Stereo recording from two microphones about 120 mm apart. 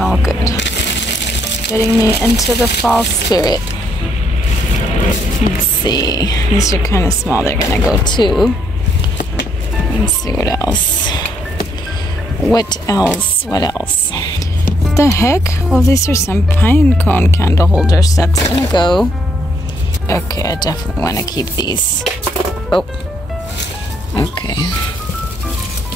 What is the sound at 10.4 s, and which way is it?
Speech, 25° left (ahead or behind).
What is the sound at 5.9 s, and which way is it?
Speech, 35° left (ahead or behind).